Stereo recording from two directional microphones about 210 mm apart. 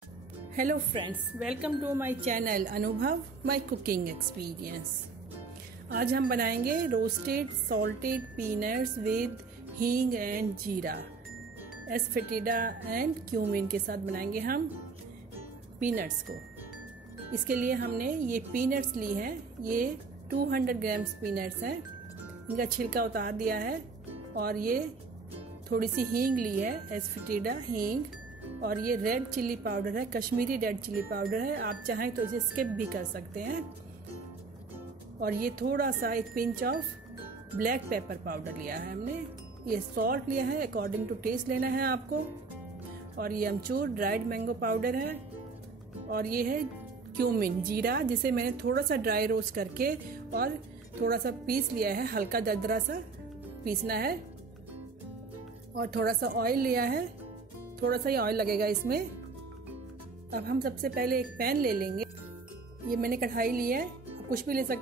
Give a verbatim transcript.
Hello friends, welcome to my channel अनुभव my cooking experience। आज हम बनाएंगे रोस्टेड salted peanuts with हींग एंड जीरा एस्फेटिडा एंड क्यूमिन के साथ बनाएंगे हम पीनट्स को। इसके लिए हमने ये पीनट्स ली हैं, ये दो सौ ग्राम्स पीनट्स हैं। इनका छिलका उतार दिया है और ये थोड़ी सी हींग ली है, एस्फेटिडा हींग, और ये रेड चिल्ली पाउडर है, कश्मीरी रेड चिल्ली पाउडर है। आप चाहें तो इसे स्किप भी कर सकते हैं। और ये थोड़ा सा एक pinch of black pepper powder लिया है हमने। ये सॉल्ट लिया है, अकॉर्डिंग टू टेस्ट लेना है आपको। और ये अमचूर ड्राइड मैंगो पाउडर है। और ये है क्यूमिन जीरा, जिसे मैंने थोड़ा सा ड्राई रोस्ट करके और थोड़ा सा पीस लिया है, हल्का दरदरा सा पीसना है। और थोड़ा सा ऑयल लिया है, थोड़ा सा ही ऑयल लगेगा इसमें। अब हम सबसे पहले एक पैन ले लेंगे। ये मैंने कढ़ाई ली है, कुछ भी ले सकते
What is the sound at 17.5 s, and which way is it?
A woman's voice, 40° right (ahead or behind).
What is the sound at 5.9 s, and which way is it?
A woman's voice, 45° right (ahead or behind).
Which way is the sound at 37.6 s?
45° right (ahead or behind).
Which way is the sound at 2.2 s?
40° right (ahead or behind).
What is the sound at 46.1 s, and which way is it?
A woman's voice, 45° right (ahead or behind).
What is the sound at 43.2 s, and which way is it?
A woman's voice, 45° right (ahead or behind).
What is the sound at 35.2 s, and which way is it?
A woman's voice, 45° right (ahead or behind).